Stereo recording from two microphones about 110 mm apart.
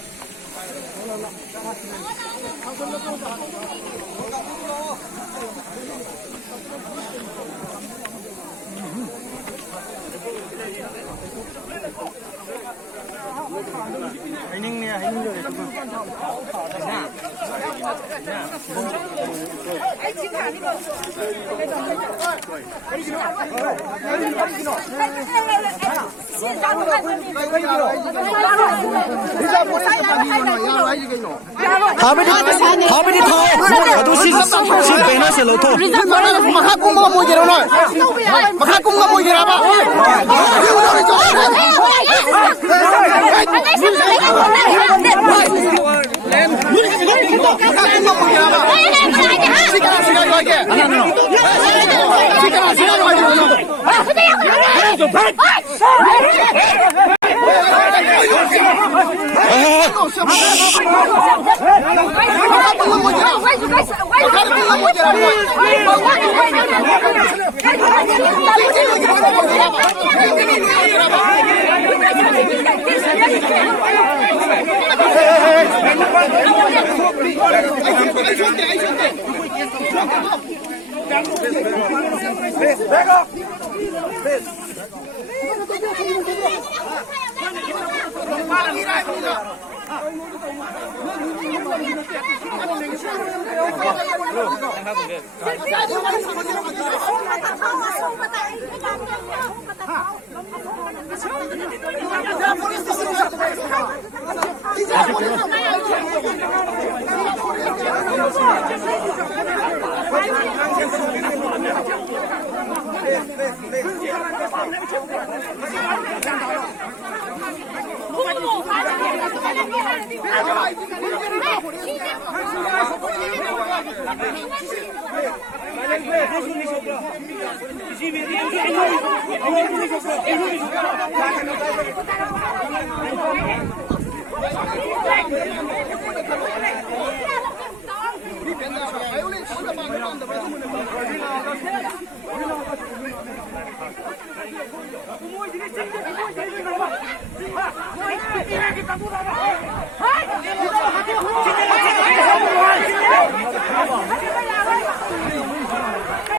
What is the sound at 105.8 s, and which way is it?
Speech, 70° left (ahead or behind).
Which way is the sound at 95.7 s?
55° left (ahead or behind).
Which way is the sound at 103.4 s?
25° left (ahead or behind).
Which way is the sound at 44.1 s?
25° right (ahead or behind).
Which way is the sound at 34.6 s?
40° left (ahead or behind).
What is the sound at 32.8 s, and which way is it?
Speech, 55° left (ahead or behind).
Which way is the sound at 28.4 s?
25° left (ahead or behind).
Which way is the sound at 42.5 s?
Centre (ahead or behind).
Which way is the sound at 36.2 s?
5° left (ahead or behind).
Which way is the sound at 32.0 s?
35° left (ahead or behind).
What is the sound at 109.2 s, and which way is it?
Speech, 25° right (ahead or behind).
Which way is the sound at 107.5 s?
60° left (ahead or behind).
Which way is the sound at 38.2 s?
Centre (ahead or behind).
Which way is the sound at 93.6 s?
Centre (ahead or behind).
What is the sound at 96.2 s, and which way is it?
Speech, 65° left (ahead or behind).